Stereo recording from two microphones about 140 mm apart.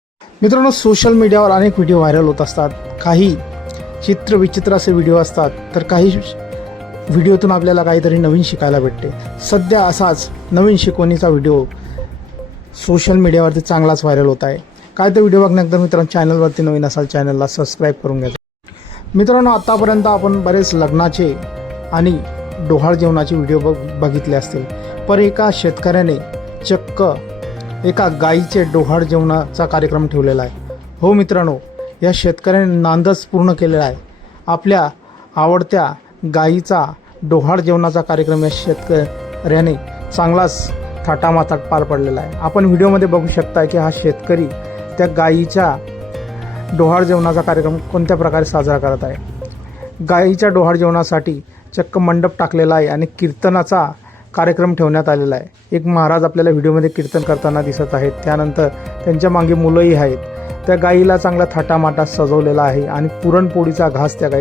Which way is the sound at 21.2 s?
30° left (ahead or behind).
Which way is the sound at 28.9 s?
30° left (ahead or behind).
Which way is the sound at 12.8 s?
40° left (ahead or behind).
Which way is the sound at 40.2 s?
25° left (ahead or behind).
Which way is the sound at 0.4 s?
35° left (ahead or behind).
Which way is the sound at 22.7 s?
30° left (ahead or behind).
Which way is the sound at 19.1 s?
40° left (ahead or behind).